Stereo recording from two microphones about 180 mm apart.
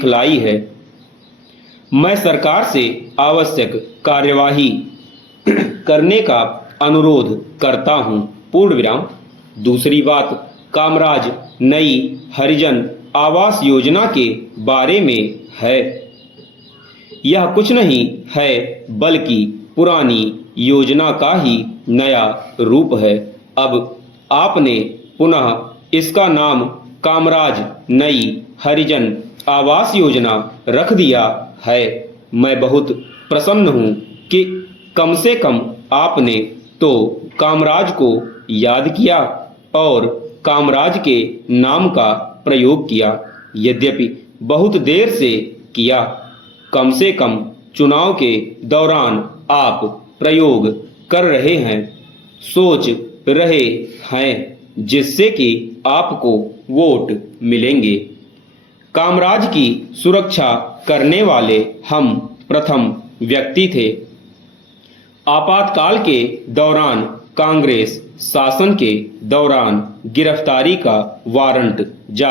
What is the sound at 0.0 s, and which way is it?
Speech, 30° left (ahead or behind).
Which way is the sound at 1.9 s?
30° left (ahead or behind).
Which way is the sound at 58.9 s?
40° left (ahead or behind).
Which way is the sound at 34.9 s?
35° left (ahead or behind).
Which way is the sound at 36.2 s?
35° left (ahead or behind).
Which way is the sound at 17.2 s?
35° left (ahead or behind).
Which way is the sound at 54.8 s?
35° left (ahead or behind).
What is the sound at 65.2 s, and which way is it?
Speech, 40° left (ahead or behind).